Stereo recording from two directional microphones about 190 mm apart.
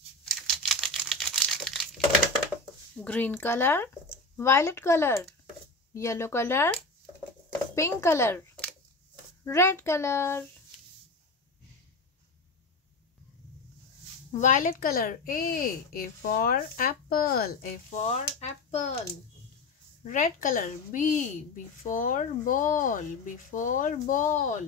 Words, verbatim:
green color, violet color, yellow color, pink color, red color. Violet color. A. A for apple. A for apple. Red color. B. B for ball. B for ball.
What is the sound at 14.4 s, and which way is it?
Speech, 45° left (ahead or behind).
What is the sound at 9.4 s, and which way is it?
Speech, 15° left (ahead or behind).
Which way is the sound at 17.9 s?
35° left (ahead or behind).